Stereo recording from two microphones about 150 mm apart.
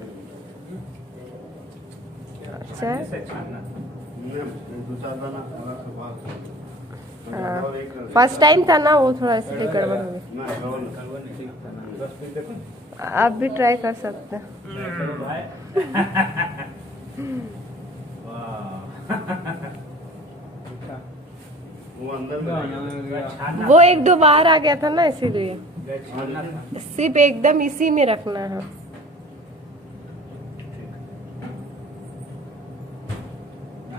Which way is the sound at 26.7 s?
50° right (ahead or behind).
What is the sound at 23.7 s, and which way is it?
A woman's voice, 45° right (ahead or behind).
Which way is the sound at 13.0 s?
15° right (ahead or behind).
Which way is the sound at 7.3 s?
20° right (ahead or behind).